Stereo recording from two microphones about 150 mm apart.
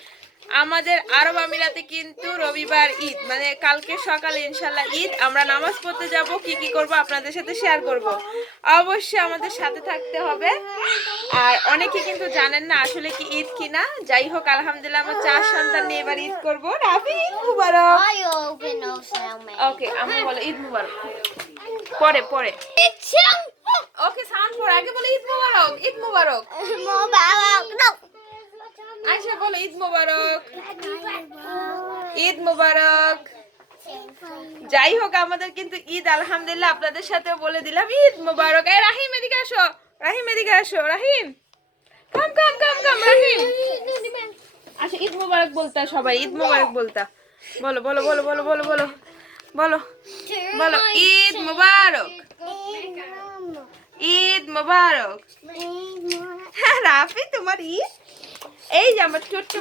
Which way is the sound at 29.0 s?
30° right (ahead or behind).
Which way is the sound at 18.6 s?
35° left (ahead or behind).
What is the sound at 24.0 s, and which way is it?
A child's voice, 20° right (ahead or behind).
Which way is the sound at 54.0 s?
10° left (ahead or behind).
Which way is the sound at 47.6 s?
Centre (ahead or behind).